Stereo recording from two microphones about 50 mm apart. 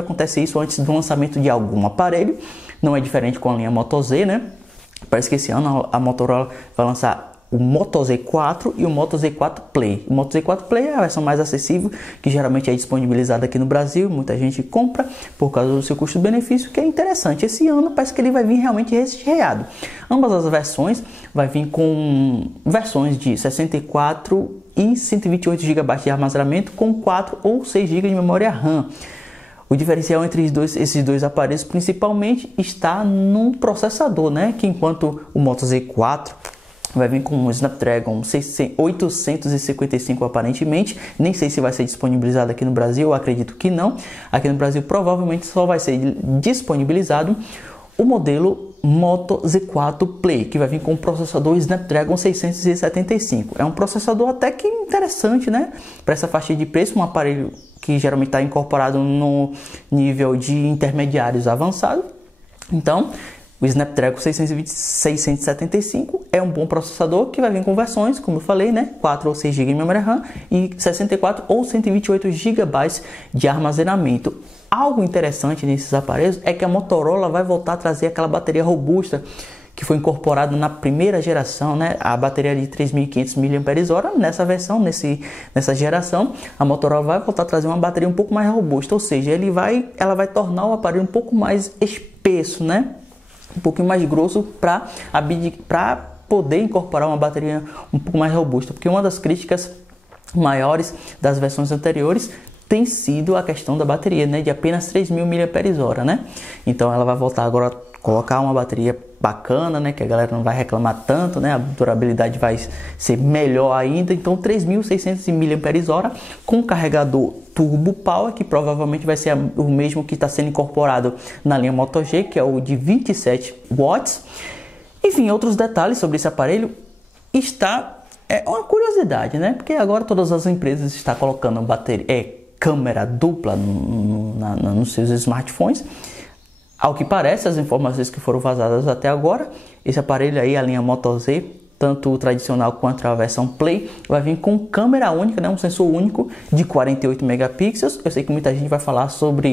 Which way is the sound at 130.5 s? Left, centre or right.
Centre.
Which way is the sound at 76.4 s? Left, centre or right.
Centre.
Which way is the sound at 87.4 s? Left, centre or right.
Centre.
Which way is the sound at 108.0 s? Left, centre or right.
Centre.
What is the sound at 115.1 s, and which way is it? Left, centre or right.
Speech, centre.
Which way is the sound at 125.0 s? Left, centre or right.
Right.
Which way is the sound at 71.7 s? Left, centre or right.
Centre.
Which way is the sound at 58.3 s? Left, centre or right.
Centre.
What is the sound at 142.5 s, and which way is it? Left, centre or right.
Speech, centre.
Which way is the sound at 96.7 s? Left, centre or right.
Centre.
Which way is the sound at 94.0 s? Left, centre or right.
Centre.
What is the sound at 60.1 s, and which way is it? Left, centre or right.
Speech, centre.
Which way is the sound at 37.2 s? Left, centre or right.
Centre.